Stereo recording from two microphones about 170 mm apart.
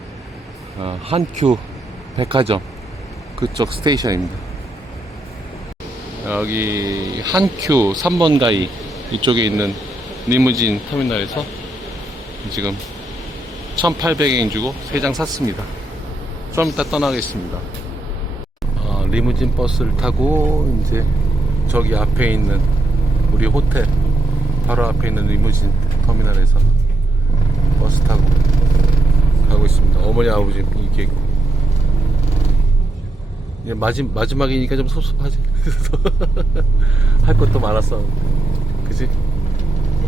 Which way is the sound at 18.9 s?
5° right (ahead or behind).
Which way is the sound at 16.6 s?
5° right (ahead or behind).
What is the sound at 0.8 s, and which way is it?
Speech, 35° right (ahead or behind).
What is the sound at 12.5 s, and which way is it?
Speech, 20° right (ahead or behind).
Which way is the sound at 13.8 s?
20° right (ahead or behind).